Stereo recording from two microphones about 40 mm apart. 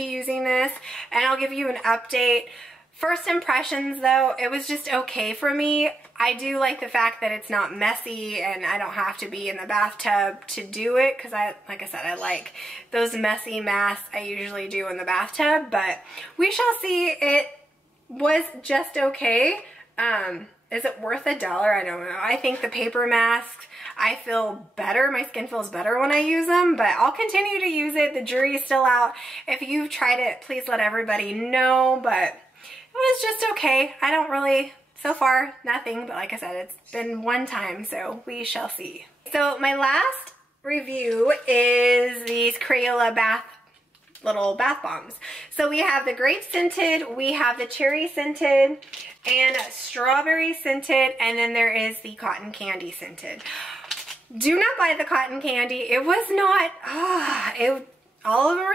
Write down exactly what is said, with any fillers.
using this, and I'll give you an update. First impressions though, it was just okay for me. I do like the fact that it's not messy and I don't have to be in the bathtub to do it, because I, like I said, I like those messy masks I usually do in the bathtub, but we shall see. It was just okay. Um, is it worth a dollar? I don't know. I think the paper masks, I feel better. My skin feels better when I use them, but I'll continue to use it. The jury's still out. If you've tried it, please let everybody know, but it was just okay. I don't really, so far, nothing, but like I said, it's been one time, so we shall see. So my last review is these Crayola bath, little bath bombs. So we have the grape scented, we have the cherry scented, and strawberry scented, and then there is the cotton candy scented. Do not buy the cotton candy. It was not, ah, it, all of them were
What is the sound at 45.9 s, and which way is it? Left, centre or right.
A woman's voice, centre.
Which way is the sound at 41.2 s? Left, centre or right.
Left.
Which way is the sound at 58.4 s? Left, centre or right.
Centre.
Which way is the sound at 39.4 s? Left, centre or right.
Centre.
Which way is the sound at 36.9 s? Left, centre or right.
Centre.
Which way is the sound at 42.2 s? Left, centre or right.
Centre.